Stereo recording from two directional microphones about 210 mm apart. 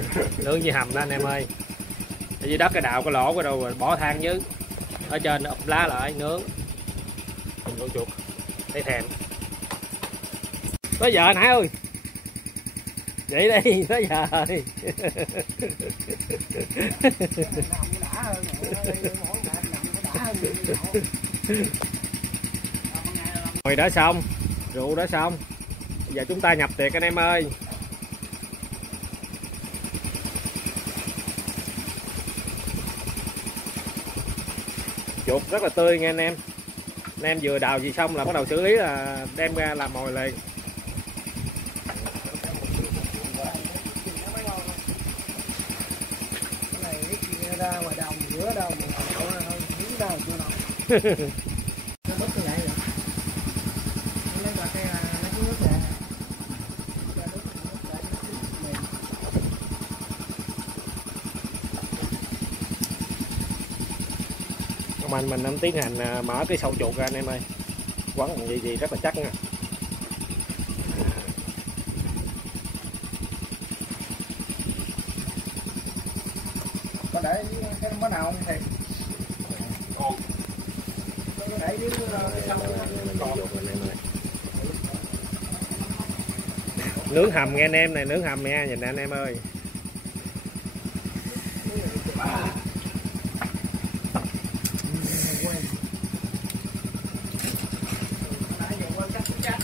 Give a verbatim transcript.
Nướng dưa hầm đó anh em ơi. Ở dưới đất cái đào cái lỗ cái đâu rồi bỏ than dưới. Ở trên ụp lá lại nướng. Mình con chuột thấy thèm. Tới giờ nãy ơi. Vậy đi, tới giờ rồi. Rồi đã xong, rượu đã xong. Bây giờ chúng ta nhập tiệc anh em ơi. Chuột rất là tươi nha anh em. Anh em vừa đào gì xong là bắt đầu xử lý là đem ra làm mồi liền. Ra ngoài đồng giữa đâu mà đậu ra không dính đâu chưa nào. Nó bứt như vậy rồi. Lấy bạc cái lấy cái nước ra. Ra nước nước lại mềm. Ông anh mình đang tiến hành mở cái sâu chuột ra anh em ơi. Quấn bằng gì gì rất là chắc nha. Để cái món nào không thì còn để dưới còn nướng hầm nghe anh em này, nướng hầm nha, nhìn nè anh em ơi.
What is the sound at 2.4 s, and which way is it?
Speech, 5° left (ahead or behind).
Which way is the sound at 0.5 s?
10° left (ahead or behind).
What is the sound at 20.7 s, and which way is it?
Speech, 10° left (ahead or behind).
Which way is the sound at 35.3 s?
10° left (ahead or behind).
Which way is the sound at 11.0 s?
10° left (ahead or behind).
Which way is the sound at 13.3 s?
15° left (ahead or behind).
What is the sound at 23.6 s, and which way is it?
Speech, 10° left (ahead or behind).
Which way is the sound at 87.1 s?
10° left (ahead or behind).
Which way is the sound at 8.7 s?
Centre (ahead or behind).